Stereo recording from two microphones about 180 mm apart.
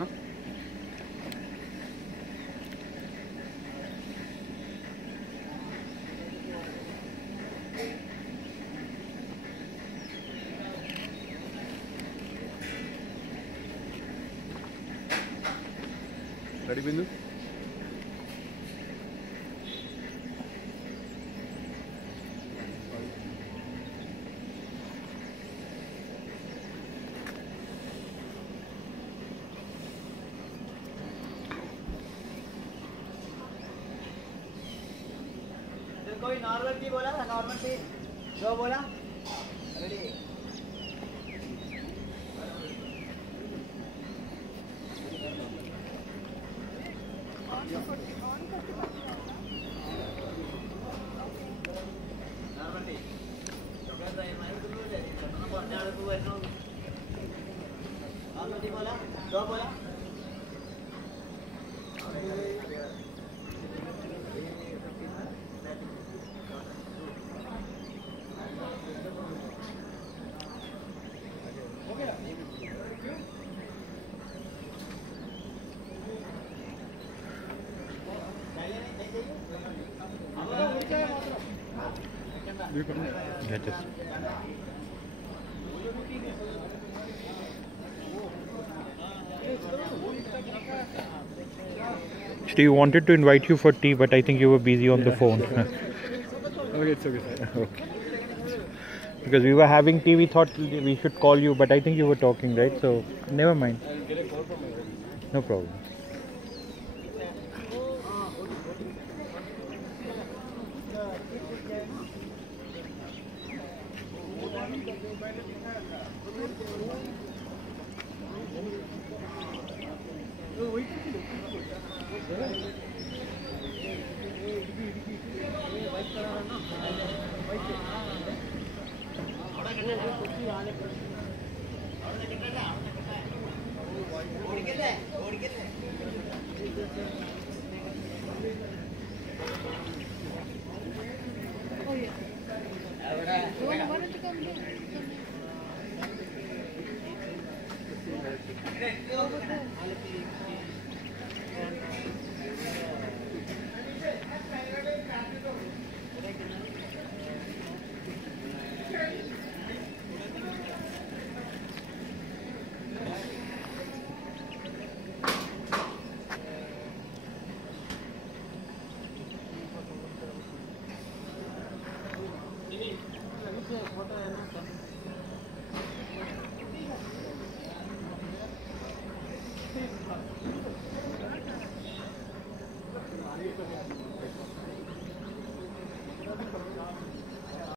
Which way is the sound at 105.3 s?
20° left (ahead or behind).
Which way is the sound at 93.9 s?
5° left (ahead or behind).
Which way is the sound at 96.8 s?
55° left (ahead or behind).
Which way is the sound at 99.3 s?
10° left (ahead or behind).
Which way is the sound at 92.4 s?
Centre (ahead or behind).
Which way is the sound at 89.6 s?
25° left (ahead or behind).